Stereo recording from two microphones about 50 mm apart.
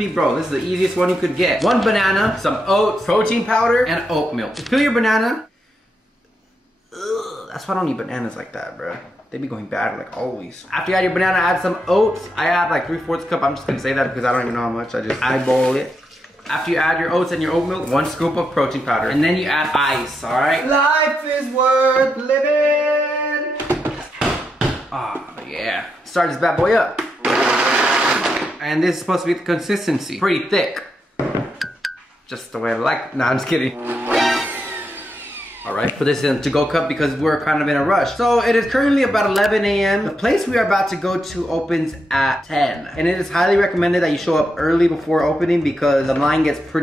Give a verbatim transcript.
Bro, this is the easiest one you could get. One banana, some oats, protein powder, and oat milk. Just peel your banana. Ugh, that's why I don't eat bananas like that, bro. They be going bad like always. After you add your banana, add some oats. I add like three fourths cup. I'm just gonna say that because I don't even know how much. I just eyeball it. After you add your oats and your oat milk, one scoop of protein powder. And then you add ice, all right? Life is worth living. Ah, oh, yeah. Start this bad boy up. And this is supposed to be the consistency. Pretty thick. Just the way I like it. Nah, I'm just kidding. All right, put this in a to-go cup because we're kind of in a rush. So it is currently about eleven A M The place we are about to go to opens at ten. And it is highly recommended that you show up early before opening because the line gets pretty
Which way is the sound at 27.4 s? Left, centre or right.
Centre.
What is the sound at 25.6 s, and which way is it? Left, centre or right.
Speech, centre.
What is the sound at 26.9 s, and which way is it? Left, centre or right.
Blender, centre.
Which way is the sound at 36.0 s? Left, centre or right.
Centre.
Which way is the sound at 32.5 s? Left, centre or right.
Centre.